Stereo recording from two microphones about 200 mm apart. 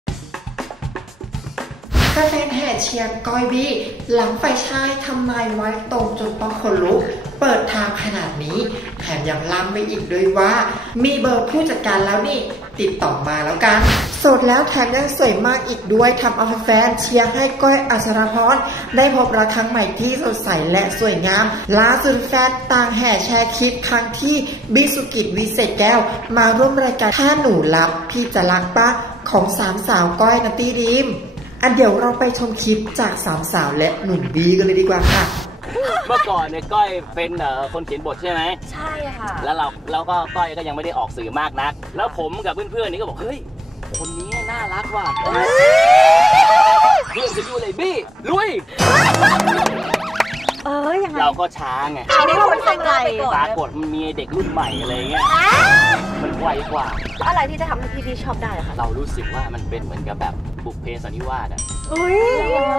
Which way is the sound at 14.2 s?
15° right (ahead or behind).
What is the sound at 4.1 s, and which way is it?
A woman's voice, 5° right (ahead or behind).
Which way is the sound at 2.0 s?
Centre (ahead or behind).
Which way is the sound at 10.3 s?
5° right (ahead or behind).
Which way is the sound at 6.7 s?
5° right (ahead or behind).